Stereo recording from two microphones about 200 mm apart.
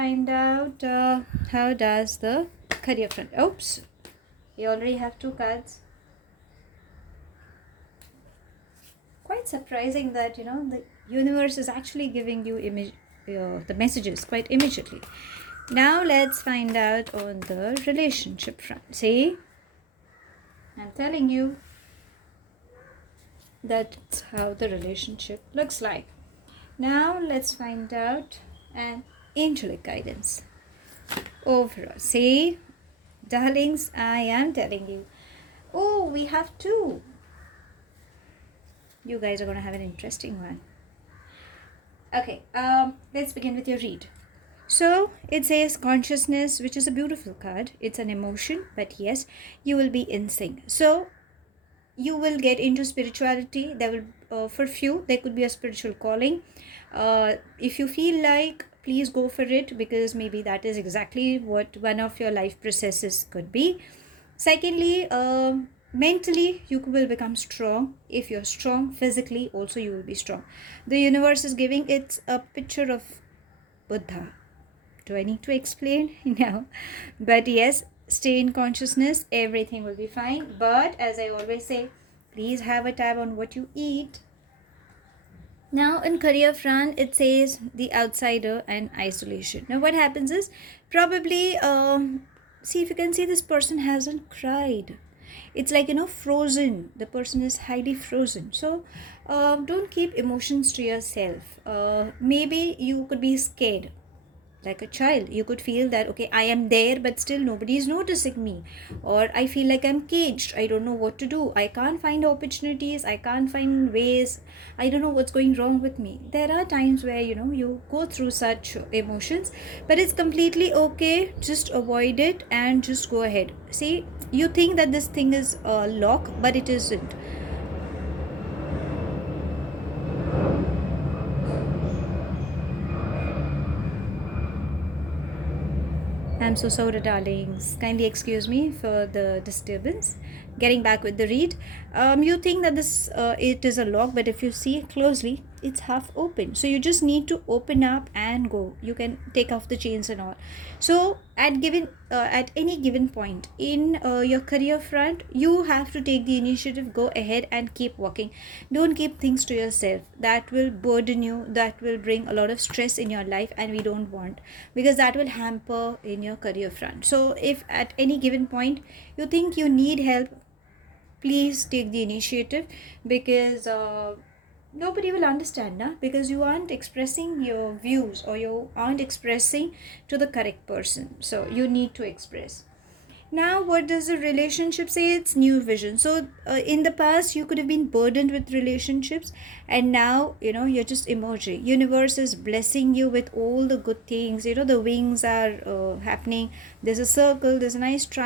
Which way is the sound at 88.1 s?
45° right (ahead or behind).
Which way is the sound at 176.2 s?
50° right (ahead or behind).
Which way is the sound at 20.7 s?
55° right (ahead or behind).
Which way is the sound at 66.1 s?
50° right (ahead or behind).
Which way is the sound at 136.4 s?
50° right (ahead or behind).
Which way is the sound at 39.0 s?
45° right (ahead or behind).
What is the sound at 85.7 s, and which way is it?
Speech, 55° right (ahead or behind).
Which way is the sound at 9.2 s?
50° right (ahead or behind).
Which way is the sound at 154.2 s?
45° right (ahead or behind).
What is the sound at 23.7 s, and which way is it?
A woman's voice, 50° right (ahead or behind).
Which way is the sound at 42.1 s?
50° right (ahead or behind).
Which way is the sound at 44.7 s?
45° right (ahead or behind).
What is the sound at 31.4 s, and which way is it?
A woman's voice, 55° right (ahead or behind).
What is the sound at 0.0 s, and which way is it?
A woman's voice, 60° right (ahead or behind).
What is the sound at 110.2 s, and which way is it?
A woman's voice, 50° right (ahead or behind).